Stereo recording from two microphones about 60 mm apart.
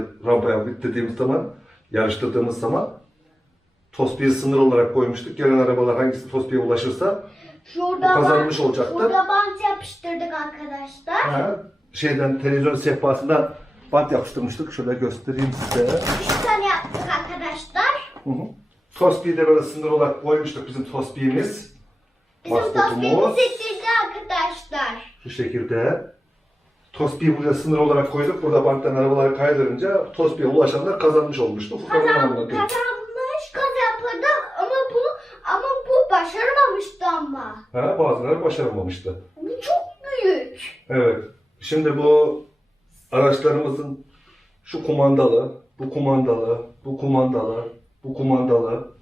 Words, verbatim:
rampaya yüklediğimiz zaman, yarıştırdığımız zaman Tospi'ye sınır olarak koymuştuk. Gelen arabalar hangisi Tospi'ye ulaşırsa şurada kazanmış bant, olacaktı. Burada bant yapıştırdık arkadaşlar. Ha, şeyden, televizyon sehpasından bant yapıştırmıştık. Şöyle göstereyim size. üç tane yaptık arkadaşlar. Hı hı. Tospi'yi de böyle sınır olarak koymuştuk, bizim Tospi'miz. Bizim Tospi'miz seçildi arkadaşlar. Şu şekilde. Tospi'yi buraya sınır olarak koyduk. Burada banttan arabaları kaydırınca Tospi'ye ulaşanlar kazanmış olmuştu. Kazan, kazanmış, kazandı ama bunu ama bu başaramamıştı ama. Ha, bazıları başaramamıştı. Bu çok büyük. Evet. Şimdi bu araçlarımızın şu kumandalı, bu kumandalı, bu kumandalı, bu kumandalı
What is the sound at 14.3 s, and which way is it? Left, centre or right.
Speech, right.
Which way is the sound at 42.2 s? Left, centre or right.
Centre.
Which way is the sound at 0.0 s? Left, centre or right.
Centre.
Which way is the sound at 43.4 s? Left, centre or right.
Centre.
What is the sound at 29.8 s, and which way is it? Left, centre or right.
Speech, centre.